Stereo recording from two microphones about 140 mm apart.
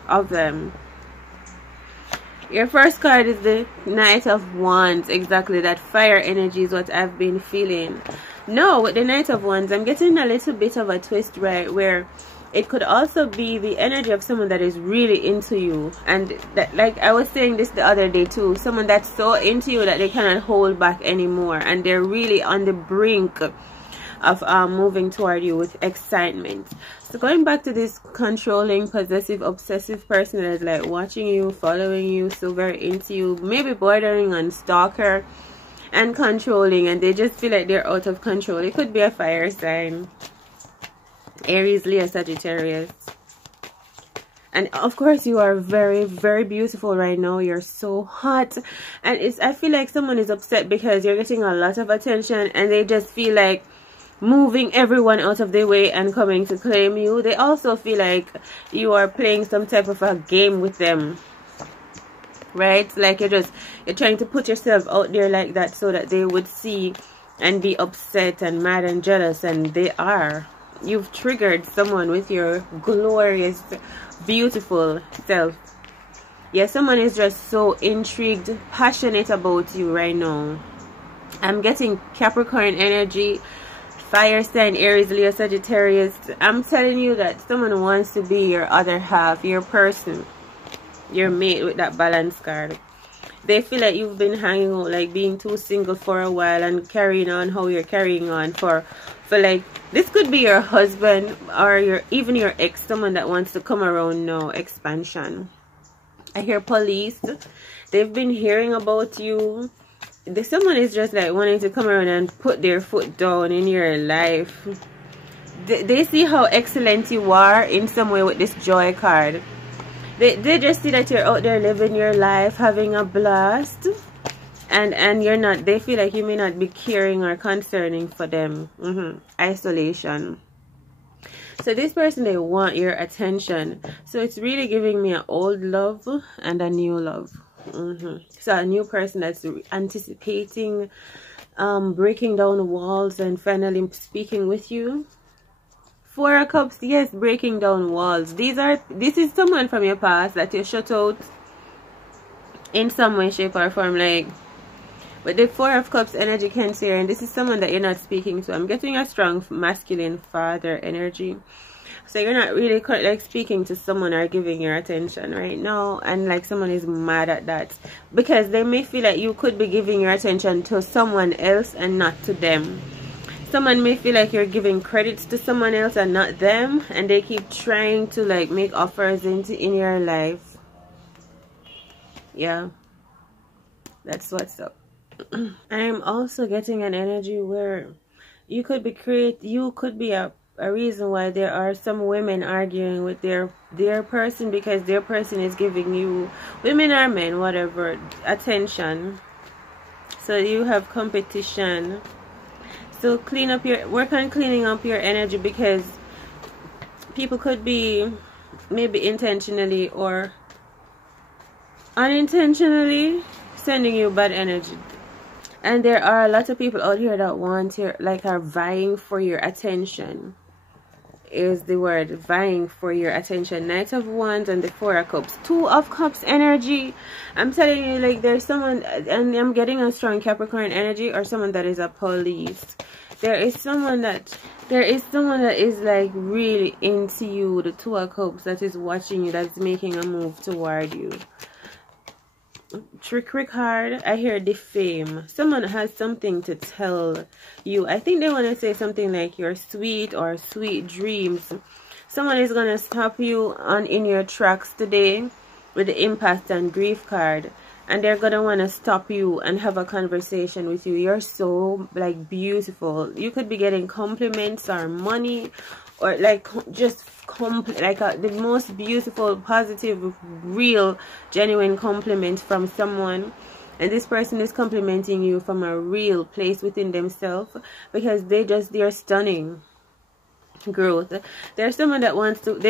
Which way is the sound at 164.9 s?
15° right (ahead or behind).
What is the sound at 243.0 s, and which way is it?
Speech, 10° right (ahead or behind).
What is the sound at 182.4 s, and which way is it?
Speech, 15° right (ahead or behind).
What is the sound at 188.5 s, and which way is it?
Speech, 15° right (ahead or behind).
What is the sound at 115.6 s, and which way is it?
Speech, 15° right (ahead or behind).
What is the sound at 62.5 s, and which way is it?
Speech, 15° right (ahead or behind).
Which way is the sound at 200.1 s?
10° right (ahead or behind).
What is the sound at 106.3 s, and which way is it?
Speech, 15° right (ahead or behind).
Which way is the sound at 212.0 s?
15° right (ahead or behind).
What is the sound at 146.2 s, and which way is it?
Speech, 15° right (ahead or behind).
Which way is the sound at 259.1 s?
10° right (ahead or behind).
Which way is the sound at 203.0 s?
15° right (ahead or behind).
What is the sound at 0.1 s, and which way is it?
Speech, 10° right (ahead or behind).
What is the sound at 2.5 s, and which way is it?
Speech, 10° right (ahead or behind).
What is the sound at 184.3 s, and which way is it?
Speech, 15° right (ahead or behind).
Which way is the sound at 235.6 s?
10° right (ahead or behind).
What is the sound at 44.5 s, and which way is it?
Speech, 10° right (ahead or behind).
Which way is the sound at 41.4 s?
15° right (ahead or behind).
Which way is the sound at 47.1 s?
15° right (ahead or behind).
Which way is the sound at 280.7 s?
10° right (ahead or behind).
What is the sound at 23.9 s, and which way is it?
Speech, 15° right (ahead or behind).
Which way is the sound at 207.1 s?
15° right (ahead or behind).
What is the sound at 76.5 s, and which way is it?
Speech, 15° right (ahead or behind).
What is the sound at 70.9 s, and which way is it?
Speech, 10° right (ahead or behind).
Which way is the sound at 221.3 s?
15° right (ahead or behind).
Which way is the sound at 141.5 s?
15° right (ahead or behind).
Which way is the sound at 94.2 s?
10° right (ahead or behind).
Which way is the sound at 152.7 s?
10° right (ahead or behind).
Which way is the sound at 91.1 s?
10° right (ahead or behind).